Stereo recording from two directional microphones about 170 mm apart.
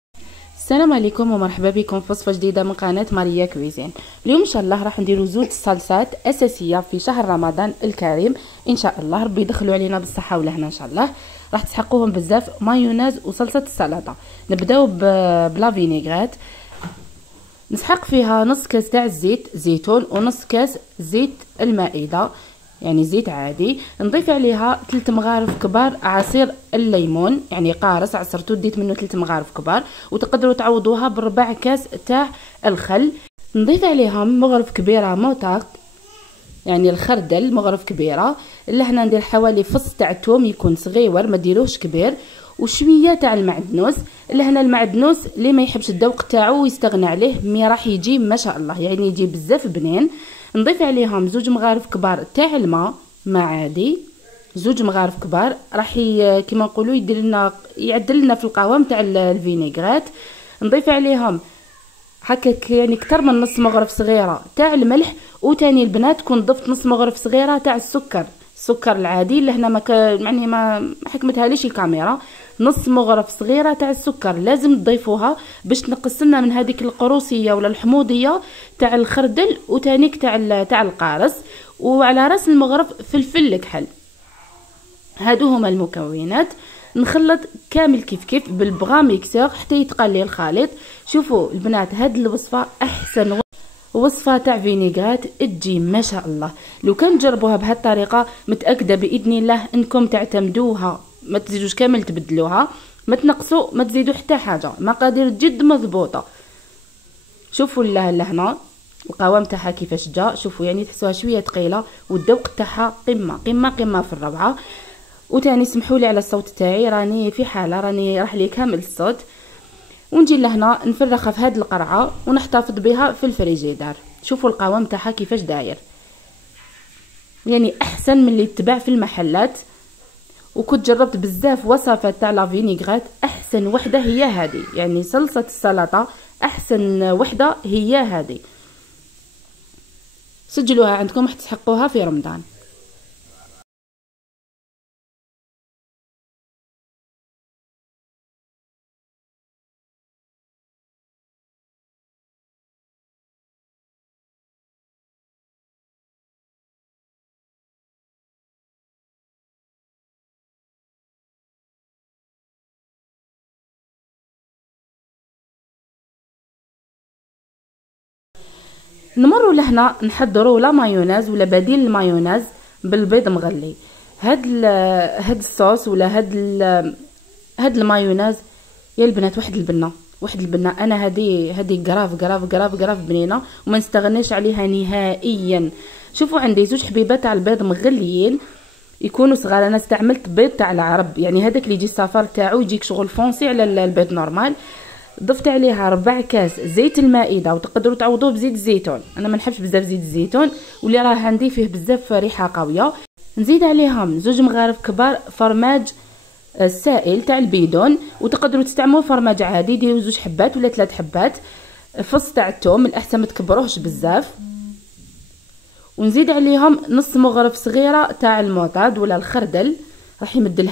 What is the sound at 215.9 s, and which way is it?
A woman's voice, 15° left (ahead or behind).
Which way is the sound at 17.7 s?
15° left (ahead or behind).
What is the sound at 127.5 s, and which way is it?
A woman's voice, 15° left (ahead or behind).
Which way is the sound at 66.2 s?
10° left (ahead or behind).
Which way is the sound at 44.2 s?
15° left (ahead or behind).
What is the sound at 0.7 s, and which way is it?
Speech, 25° left (ahead or behind).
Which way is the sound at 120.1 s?
20° left (ahead or behind).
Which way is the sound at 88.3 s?
10° left (ahead or behind).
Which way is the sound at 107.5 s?
10° left (ahead or behind).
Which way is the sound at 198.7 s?
10° left (ahead or behind).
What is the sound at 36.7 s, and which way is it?
Speech, 25° left (ahead or behind).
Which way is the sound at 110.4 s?
15° left (ahead or behind).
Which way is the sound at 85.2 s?
10° left (ahead or behind).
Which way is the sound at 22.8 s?
20° left (ahead or behind).